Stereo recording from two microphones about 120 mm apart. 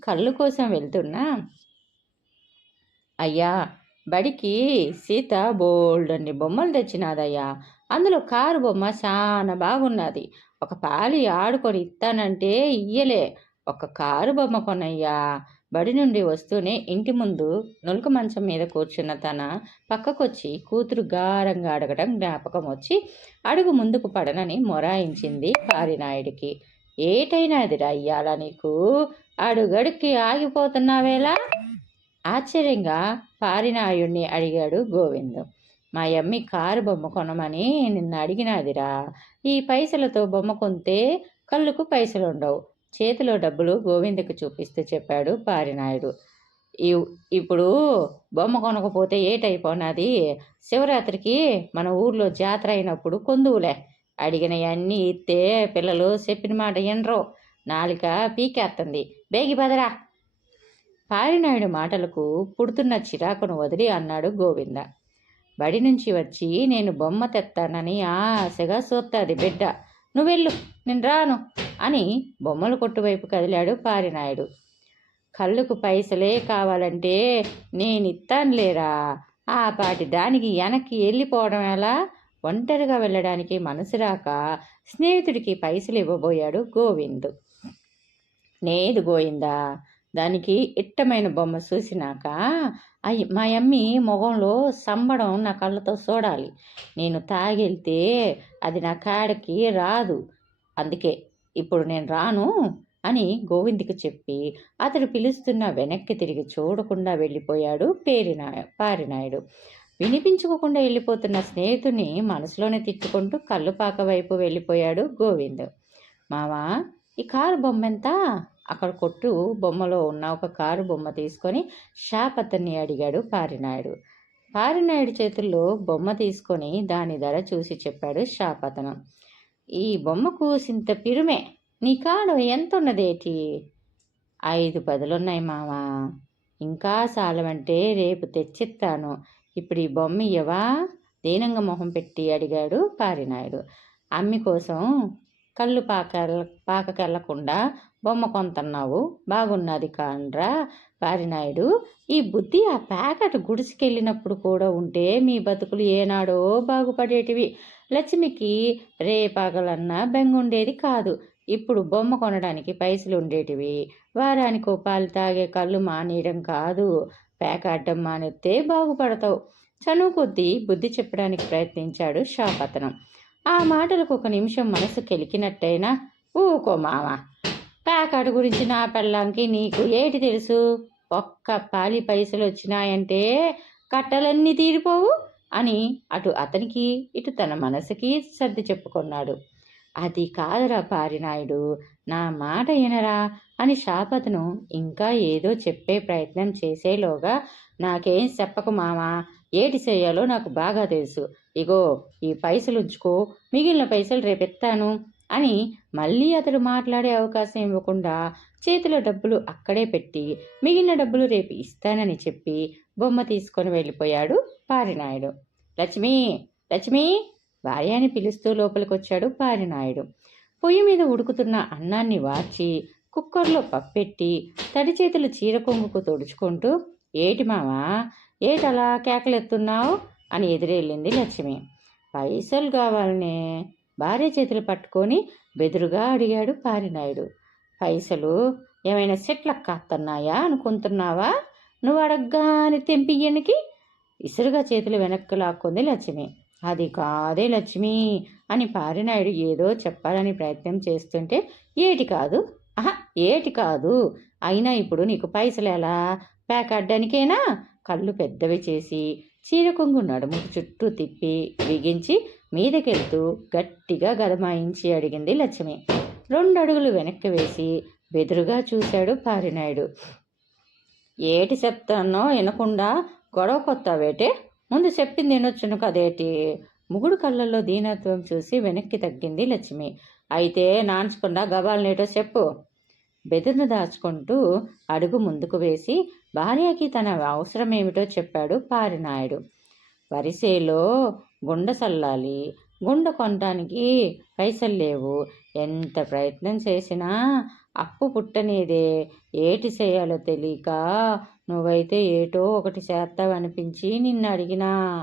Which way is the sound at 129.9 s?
15° left (ahead or behind).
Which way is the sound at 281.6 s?
15° left (ahead or behind).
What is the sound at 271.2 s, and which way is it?
Speech, 15° left (ahead or behind).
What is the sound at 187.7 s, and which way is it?
A woman's voice, 15° left (ahead or behind).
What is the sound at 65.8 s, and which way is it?
A woman's voice, 15° left (ahead or behind).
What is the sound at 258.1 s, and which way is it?
Speech, 15° left (ahead or behind).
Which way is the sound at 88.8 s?
15° left (ahead or behind).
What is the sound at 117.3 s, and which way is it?
A woman's voice, 15° left (ahead or behind).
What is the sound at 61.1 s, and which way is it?
A woman's voice, 15° left (ahead or behind).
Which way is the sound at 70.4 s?
15° left (ahead or behind).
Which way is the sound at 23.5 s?
15° left (ahead or behind).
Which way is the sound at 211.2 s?
15° left (ahead or behind).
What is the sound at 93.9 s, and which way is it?
A woman's voice, 15° left (ahead or behind).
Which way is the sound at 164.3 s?
15° left (ahead or behind).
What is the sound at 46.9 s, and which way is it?
A woman's voice, 15° left (ahead or behind).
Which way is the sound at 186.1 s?
15° left (ahead or behind).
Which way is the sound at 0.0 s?
10° left (ahead or behind).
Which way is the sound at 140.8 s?
15° left (ahead or behind).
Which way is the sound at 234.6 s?
20° left (ahead or behind).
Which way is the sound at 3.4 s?
5° left (ahead or behind).